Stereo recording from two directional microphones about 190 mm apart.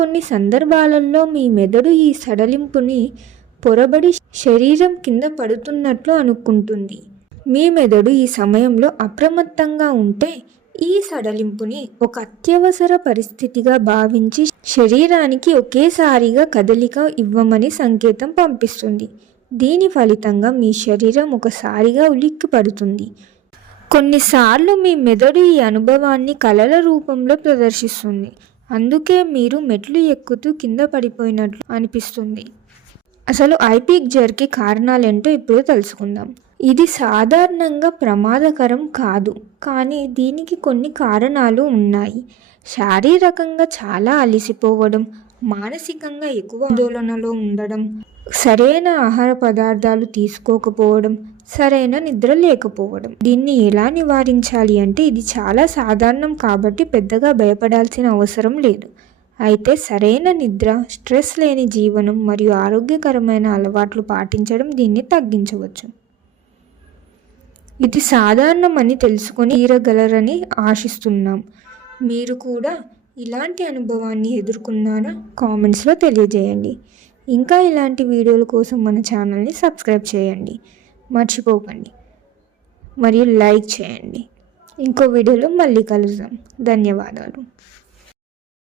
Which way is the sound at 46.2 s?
45° right (ahead or behind).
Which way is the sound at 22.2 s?
40° right (ahead or behind).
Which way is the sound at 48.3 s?
45° right (ahead or behind).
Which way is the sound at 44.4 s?
45° right (ahead or behind).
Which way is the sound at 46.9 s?
Centre (ahead or behind).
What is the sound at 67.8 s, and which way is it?
A woman's voice, 50° right (ahead or behind).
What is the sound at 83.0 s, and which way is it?
A woman's voice, 45° right (ahead or behind).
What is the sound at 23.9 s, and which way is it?
A woman's voice, 50° right (ahead or behind).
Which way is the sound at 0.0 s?
35° right (ahead or behind).